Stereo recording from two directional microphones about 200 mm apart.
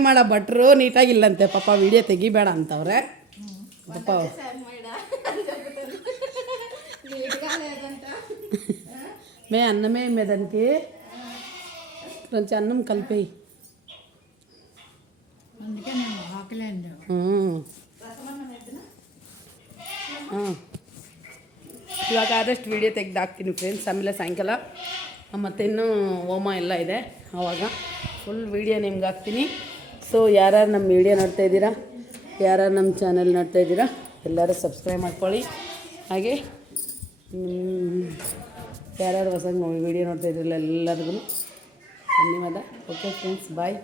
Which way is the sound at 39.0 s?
10° right (ahead or behind).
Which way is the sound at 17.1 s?
50° right (ahead or behind).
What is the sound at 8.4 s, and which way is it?
Laughter, 60° right (ahead or behind).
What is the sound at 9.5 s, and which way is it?
Speech, 60° right (ahead or behind).